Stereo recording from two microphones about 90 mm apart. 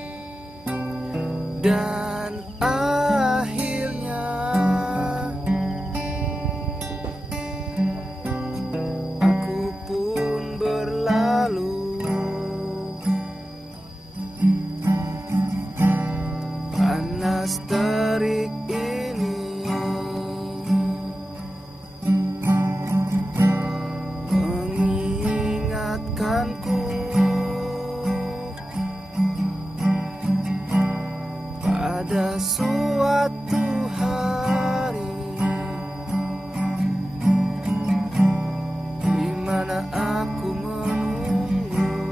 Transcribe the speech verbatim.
Dan akhirnya aku pun berlalu, panas terik ini mengingatkanku pada suatu hari di mana aku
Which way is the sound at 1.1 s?
5° right (ahead or behind).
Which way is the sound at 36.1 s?
Centre (ahead or behind).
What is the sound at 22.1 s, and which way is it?
Music, 25° right (ahead or behind).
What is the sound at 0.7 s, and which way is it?
Music, 20° right (ahead or behind).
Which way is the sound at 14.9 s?
35° right (ahead or behind).